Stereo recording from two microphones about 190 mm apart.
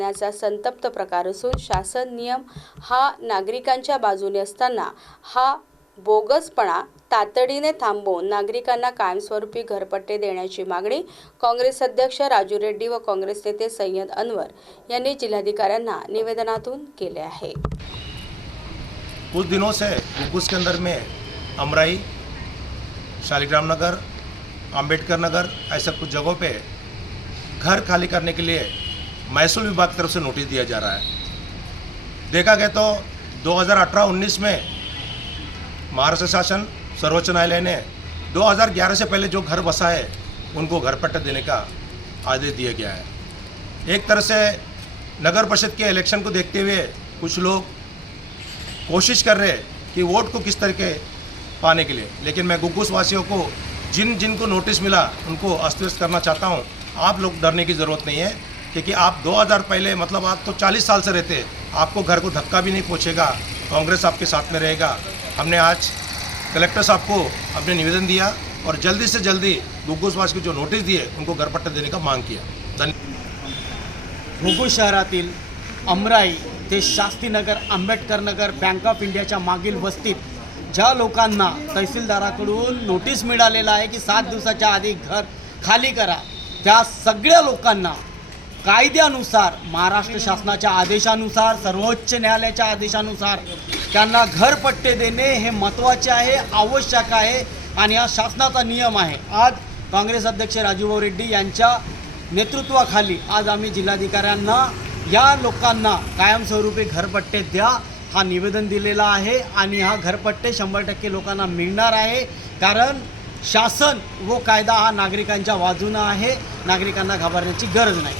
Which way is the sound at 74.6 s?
20° right (ahead or behind).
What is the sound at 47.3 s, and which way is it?
A man's voice, 10° right (ahead or behind).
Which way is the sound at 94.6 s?
15° right (ahead or behind).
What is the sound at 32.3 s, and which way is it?
A man's voice, 10° right (ahead or behind).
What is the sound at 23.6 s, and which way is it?
A man's voice, 10° right (ahead or behind).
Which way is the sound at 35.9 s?
10° right (ahead or behind).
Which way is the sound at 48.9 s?
10° right (ahead or behind).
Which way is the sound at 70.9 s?
10° right (ahead or behind).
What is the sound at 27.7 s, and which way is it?
A man's voice, 10° right (ahead or behind).